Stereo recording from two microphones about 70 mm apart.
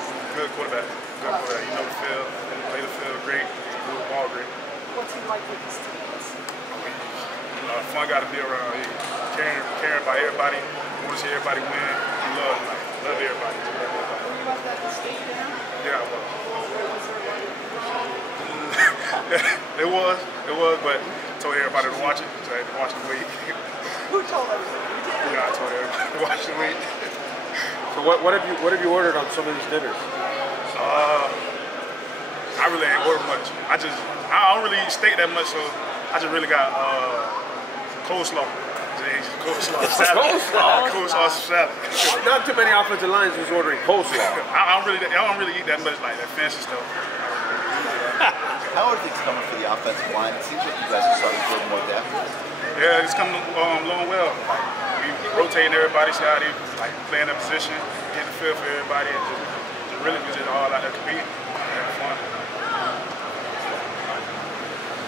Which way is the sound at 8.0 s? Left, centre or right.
Centre.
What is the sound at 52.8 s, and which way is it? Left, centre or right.
A man's voice, centre.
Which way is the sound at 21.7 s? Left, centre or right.
Centre.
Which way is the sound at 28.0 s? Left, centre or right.
Right.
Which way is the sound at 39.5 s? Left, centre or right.
Centre.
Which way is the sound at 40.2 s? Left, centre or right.
Right.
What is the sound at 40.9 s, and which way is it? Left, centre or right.
Speech, centre.